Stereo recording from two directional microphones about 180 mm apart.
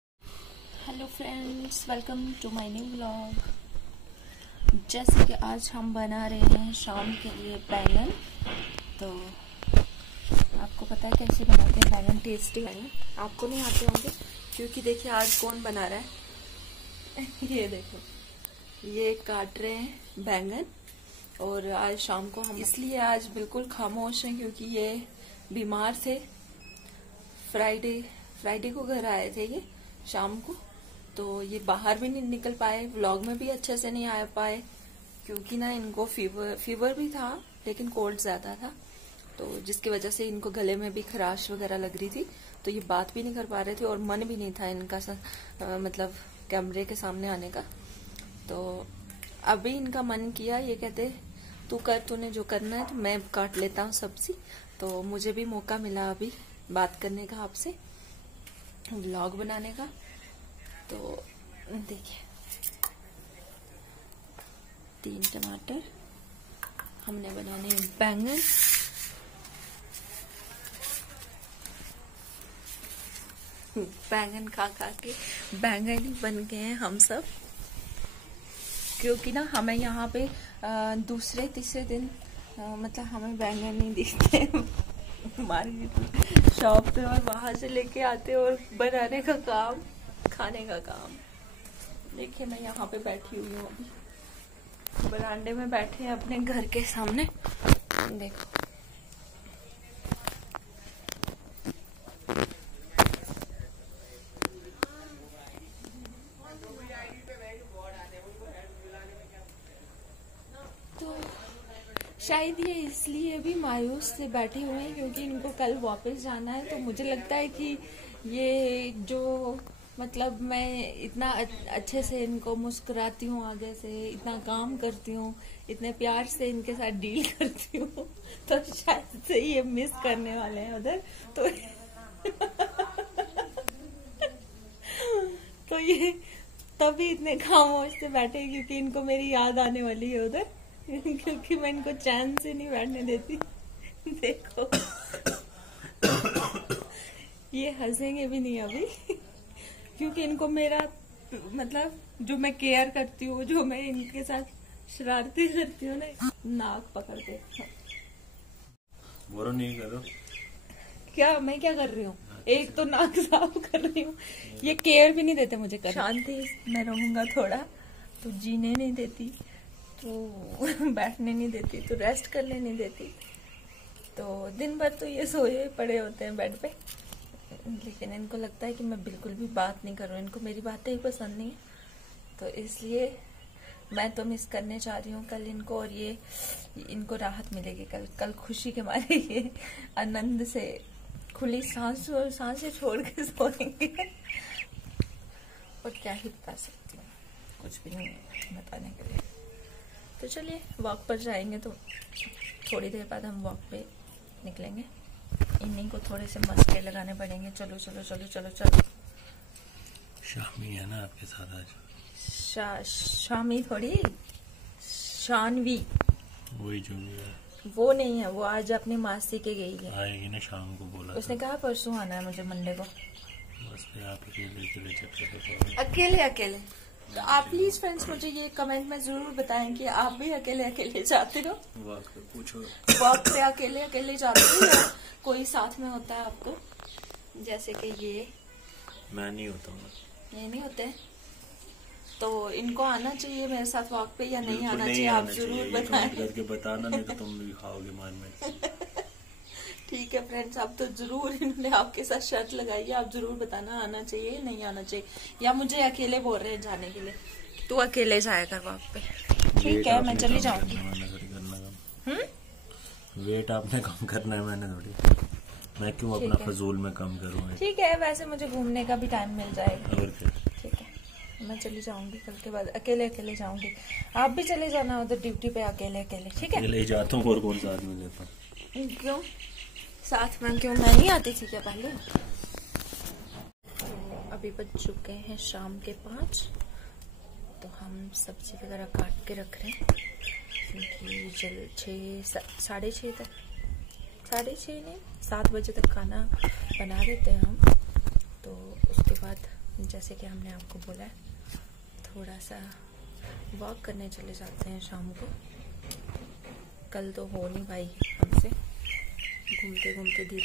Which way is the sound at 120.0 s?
30° left (ahead or behind).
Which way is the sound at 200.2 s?
5° left (ahead or behind).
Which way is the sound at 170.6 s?
Centre (ahead or behind).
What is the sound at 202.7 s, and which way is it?
A woman's voice, centre (ahead or behind).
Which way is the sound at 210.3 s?
35° left (ahead or behind).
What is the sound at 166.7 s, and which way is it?
Speech, centre (ahead or behind).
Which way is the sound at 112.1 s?
35° left (ahead or behind).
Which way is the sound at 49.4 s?
20° right (ahead or behind).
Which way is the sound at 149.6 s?
40° left (ahead or behind).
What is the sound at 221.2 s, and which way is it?
A woman's voice, 15° left (ahead or behind).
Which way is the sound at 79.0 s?
Centre (ahead or behind).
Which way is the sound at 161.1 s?
40° left (ahead or behind).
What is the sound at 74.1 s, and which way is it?
A woman's voice, 10° right (ahead or behind).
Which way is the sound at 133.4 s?
35° left (ahead or behind).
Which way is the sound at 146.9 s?
40° left (ahead or behind).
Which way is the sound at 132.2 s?
35° left (ahead or behind).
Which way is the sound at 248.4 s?
25° right (ahead or behind).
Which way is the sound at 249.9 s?
20° right (ahead or behind).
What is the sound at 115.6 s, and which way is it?
A woman's voice, 30° left (ahead or behind).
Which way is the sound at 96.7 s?
15° left (ahead or behind).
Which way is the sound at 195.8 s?
10° left (ahead or behind).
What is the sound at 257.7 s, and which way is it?
Speech, 5° left (ahead or behind).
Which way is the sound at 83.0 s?
5° left (ahead or behind).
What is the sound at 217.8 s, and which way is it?
A woman's voice, 15° left (ahead or behind).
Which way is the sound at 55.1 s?
20° right (ahead or behind).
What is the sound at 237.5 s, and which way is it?
A woman's voice, 40° right (ahead or behind).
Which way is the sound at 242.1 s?
20° right (ahead or behind).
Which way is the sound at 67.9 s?
30° right (ahead or behind).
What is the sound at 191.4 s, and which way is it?
A woman's voice, 5° left (ahead or behind).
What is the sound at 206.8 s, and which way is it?
A woman's voice, 10° left (ahead or behind).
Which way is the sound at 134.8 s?
40° left (ahead or behind).